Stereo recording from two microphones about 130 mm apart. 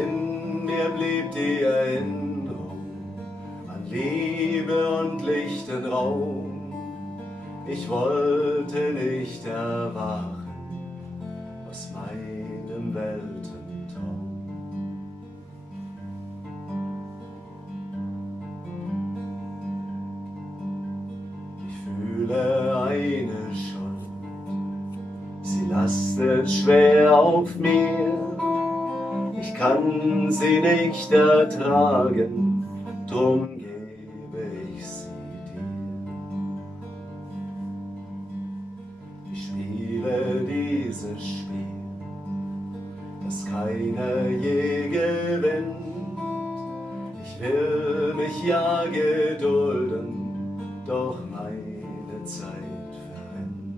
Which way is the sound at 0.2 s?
5° left (ahead or behind).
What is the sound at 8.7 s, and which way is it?
Music, 10° left (ahead or behind).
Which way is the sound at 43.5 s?
5° left (ahead or behind).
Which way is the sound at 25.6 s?
10° left (ahead or behind).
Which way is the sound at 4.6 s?
5° left (ahead or behind).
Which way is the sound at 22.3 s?
5° left (ahead or behind).